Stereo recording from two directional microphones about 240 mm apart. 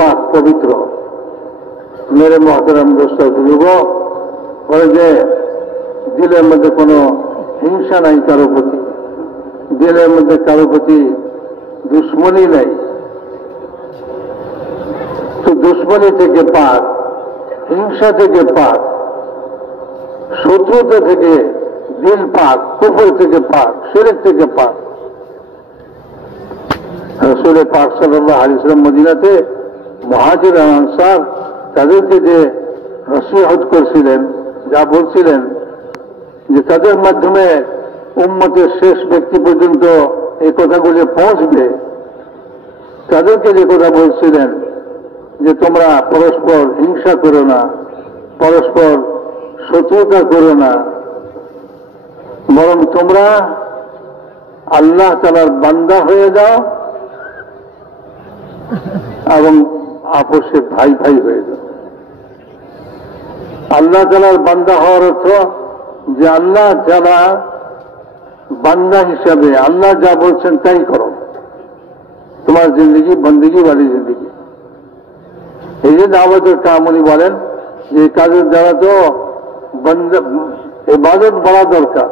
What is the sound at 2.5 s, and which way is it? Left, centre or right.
A man's voice, left.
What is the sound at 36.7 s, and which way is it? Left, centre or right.
A man's voice, centre.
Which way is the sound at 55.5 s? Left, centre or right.
Centre.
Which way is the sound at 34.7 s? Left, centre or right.
Left.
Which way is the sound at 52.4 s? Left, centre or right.
Left.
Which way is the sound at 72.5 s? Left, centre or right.
Centre.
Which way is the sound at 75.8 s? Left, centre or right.
Left.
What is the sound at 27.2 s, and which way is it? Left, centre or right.
A man's voice, left.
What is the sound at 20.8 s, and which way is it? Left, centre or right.
A man's voice, centre.